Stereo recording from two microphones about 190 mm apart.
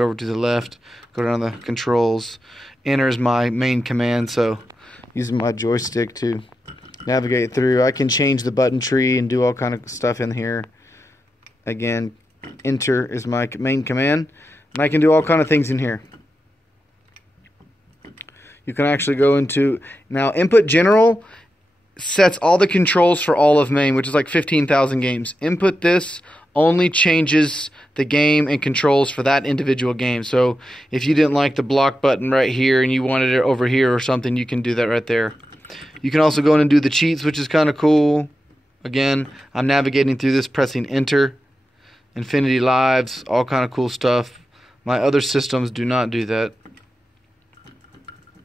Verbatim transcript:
Over to the left, go down the controls. Enter is my main command, so using my joystick to navigate through. I can change the button tree and do all kind of stuff in here. Again, enter is my main command, and I can do all kind of things in here. You can actually go into, now input general sets all the controls for all of MAME, which is like fifteen thousand games. Input this only changes the game and controls for that individual game. So if you didn't like the block button right here and you wanted it over here or something, you can do that right there. You can also go in and do the cheats, which is kind of cool. Again, I'm navigating through this, pressing enter. Infinity lives, all kind of cool stuff. My other systems do not do that.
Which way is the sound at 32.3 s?
Centre (ahead or behind).